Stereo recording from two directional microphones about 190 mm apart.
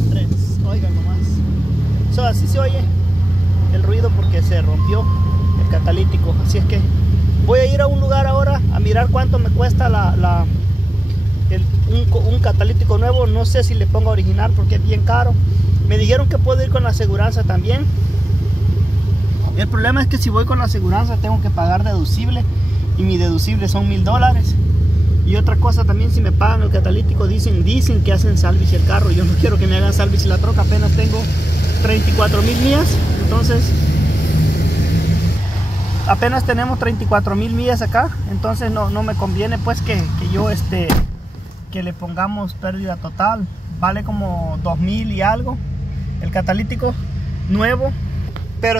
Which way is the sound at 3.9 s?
Centre (ahead or behind).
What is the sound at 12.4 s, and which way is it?
Speech, centre (ahead or behind).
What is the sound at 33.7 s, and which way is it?
Vehicle, 65° left (ahead or behind).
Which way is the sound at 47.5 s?
Centre (ahead or behind).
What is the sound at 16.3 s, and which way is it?
Vehicle, 5° right (ahead or behind).